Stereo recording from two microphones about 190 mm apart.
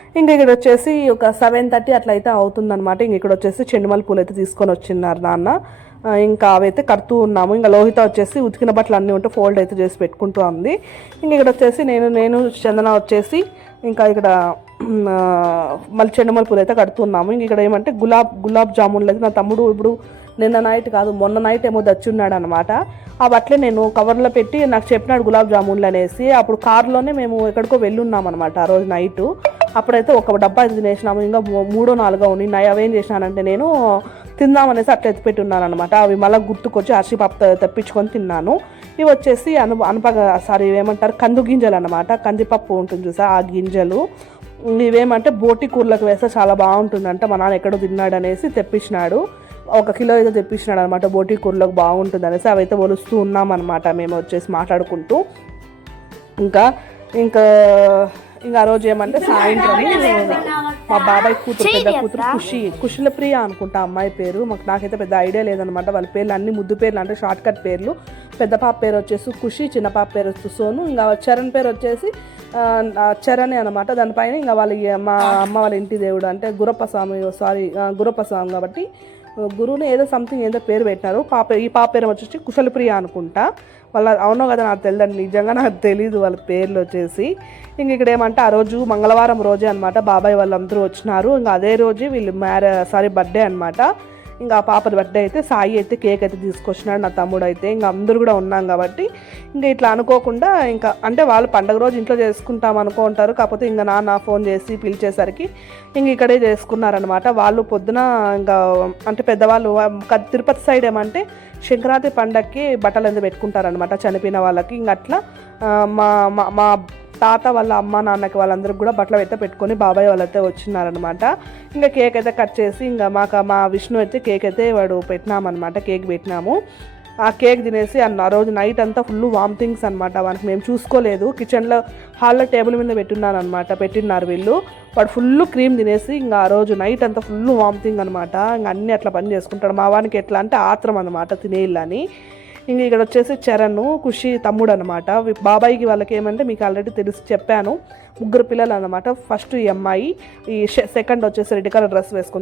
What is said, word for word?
ఇంకా ఇక్కడ వచ్చేసి ఒక సెవెన్ థర్టీ అట్లా అయితే అవుతుందన్నమాట. ఇంక ఇక్కడ వచ్చేసి చెండుమల్లి పూలు అయితే తీసుకొని వచ్చిన్నారు నాన్న. ఇంకా అవైతే కడుతూ ఉన్నాము. ఇంకా లోహిత వచ్చేసి ఉతికిన బట్టలు అన్నీ ఉంటే ఫోల్డ్ అయితే చేసి పెట్టుకుంటూ ఉంది. ఇంక ఇక్కడ వచ్చేసి నేను నేను చందన వచ్చేసి ఇంకా ఇక్కడ మళ్ళీ చెండుమల్లి పూలు అయితే కడుతున్నాము. ఇంక ఇక్కడ ఏమంటే గులాబ్ గులాబ్ జామున్లు అయితే నా తమ్ముడు ఇప్పుడు నిన్న నైట్ కాదు మొన్న నైట్ ఏమో దచ్చున్నాడు అనమాట. ఆ బట్టలే నేను కవర్లో పెట్టి నాకు చెప్పినాడు గులాబ్ జామున్లు అనేసి. అప్పుడు కారులోనే మేము ఎక్కడికో వెళ్ళున్నాం అనమాట ఆ రోజు నైటు. అప్పుడైతే ఒక డబ్బా అయితే తినేసినాము. ఇంకా మూడో నాలుగో ఉన్నాయి. అవేం చేసినానంటే నేను తిందామనేసి అట్లా ఎత్తి పెట్టి ఉన్నాను అనమాట. అవి మళ్ళీ గుర్తుకొచ్చి అరిసి పప్పు తెప్పించుకొని తిన్నాను. ఇవి వచ్చేసి అను అనపగ సారీ ఇవేమంటారు కందు గింజలు అనమాట. కందిపప్పు ఉంటుంది చూసా ఆ గింజలు. ఇవేమంటే బోటి కూరలకు వేస్తే చాలా బాగుంటుందంట. మా నాన్న ఎక్కడో తిన్నాడు అనేసి తెప్పించినాడు. ఒక కిలో అయితే తెప్పించినాడు అనమాట. బోటి కూరలకు బాగుంటుంది అనేసి అవైతే ఒలుస్తూ ఉన్నామన్నమాట మేము వచ్చేసి మాట్లాడుకుంటూ. ఇంకా ఇంకా ఇంకా ఆ రోజు ఏమంటే సాయంత్రం మా బాబాయ్ కూతురు పెద్ద కూతురు ఖుషి ఖుషుల ప్రియ అనుకుంటా అమ్మాయి పేరు. మాకు నాకైతే పెద్ద ఐడియా లేదనమాట. వాళ్ళ పేర్లు అన్ని ముద్దు పేర్లు అంటే షార్ట్ కట్ పేర్లు. పెద్ద పాప పేరు వచ్చేసి ఖుషి, చిన్న పాప పేరు వచ్చి సోను, ఇంకా చరణ్ పేరు వచ్చేసి చరణ్ అనమాట. దానిపైన ఇంకా వాళ్ళ మా అమ్మ వాళ్ళ ఇంటి దేవుడు అంటే గురప్ప స్వామి సారీ గురప్ప స్వామి కాబట్టి గురువుని ఏదో సంథింగ్ ఏదో పేరు పెట్టినారు. పాప ఈ పాప పేరు వచ్చేసి కుశలప్రియ అనుకుంటా. వాళ్ళ అవునో కదా నాకు తెలియదండి, నిజంగా నాకు తెలీదు వాళ్ళ పేర్లు వచ్చేసి. ఇంక ఇక్కడ ఏమంటే ఆ రోజు మంగళవారం రోజే అనమాట బాబాయ్ వాళ్ళందరూ వచ్చినారు. ఇంకా అదే రోజు వీళ్ళు మ్యారే సారీ బర్త్డే అనమాట. ఇంకా ఆ పాప బర్త్డే అయితే సాయి అయితే కేక్ అయితే తీసుకొచ్చినాడు, నా తమ్ముడు అయితే. ఇంకా అందరూ కూడా ఉన్నాం కాబట్టి ఇంకా ఇట్లా అనుకోకుండా ఇంకా అంటే వాళ్ళు పండగ రోజు ఇంట్లో చేసుకుంటాం అనుకుంటారు. కాకపోతే ఇంకా నాన్న ఫోన్ చేసి పిలిచేసరికి ఇంక ఇక్కడే చేసుకున్నారనమాట. వాళ్ళు పొద్దున ఇంకా అంటే పెద్దవాళ్ళు తిరుపతి సైడ్ ఏమంటే సంక్రాంతి పండగకి బట్టలు ఎందుకు పెట్టుకుంటారనమాట చనిపోయిన వాళ్ళకి. ఇంక అట్లా మా మా తాత వాళ్ళ అమ్మ నాన్నకి వాళ్ళందరికీ కూడా బట్టలు అయితే పెట్టుకొని బాబాయ్ వాళ్ళైతే వచ్చినారనమాట. ఇంకా కేక్ అయితే కట్ చేసి ఇంకా మాకు మా విష్ణు అయితే కేక్ అయితే వాడు పెట్టినామన్నమాట. కేక్ పెట్టినాము. ఆ కేక్ తినేసి అన్న ఆ రోజు నైట్ అంతా ఫుల్ వామిటింగ్స్ అనమాట. వానికి మేము చూసుకోలేదు. కిచెన్లో హాల్లో టేబుల్ మీద పెట్టున్నాను అనమాట. పెట్టిన్నారు వీళ్ళు. వాడు ఫుల్ క్రీమ్ తినేసి ఇంకా ఆ రోజు నైట్ అంతా ఫుల్ వామిటింగ్ అనమాట. ఇంకా అన్నీ అట్లా పని చేసుకుంటాడు. మా వానికి ఎట్లా అంటే ఆత్రం అనమాట తినేయాలని. ఇంక ఇక్కడ వచ్చేసి చరణ్ ఖుషి తమ్ముడు అనమాట. బాబాయికి వాళ్ళకి ఏమంటే మీకు ఆల్రెడీ తెలిసి చెప్పాను, ముగ్గురు పిల్లలు అనమాట. ఫస్ట్ ఈ అమ్మాయి, ఈ సెకండ్ వచ్చేసి రెడ్ కలర్ డ్రెస్ వేసుకుంది.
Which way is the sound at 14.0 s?
10° right (ahead or behind).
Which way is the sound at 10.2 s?
15° left (ahead or behind).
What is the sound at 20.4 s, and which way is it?
A woman's voice, 20° left (ahead or behind).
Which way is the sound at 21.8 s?
15° left (ahead or behind).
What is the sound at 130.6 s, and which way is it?
Speech, 10° left (ahead or behind).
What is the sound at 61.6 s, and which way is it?
Speech, centre (ahead or behind).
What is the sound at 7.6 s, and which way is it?
A man's voice, centre (ahead or behind).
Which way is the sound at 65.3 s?
10° left (ahead or behind).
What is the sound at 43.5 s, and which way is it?
Speech, centre (ahead or behind).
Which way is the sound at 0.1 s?
Centre (ahead or behind).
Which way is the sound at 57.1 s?
10° right (ahead or behind).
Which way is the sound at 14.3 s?
5° left (ahead or behind).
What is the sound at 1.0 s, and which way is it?
A woman's voice, 15° left (ahead or behind).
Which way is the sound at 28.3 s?
5° left (ahead or behind).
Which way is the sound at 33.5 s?
15° left (ahead or behind).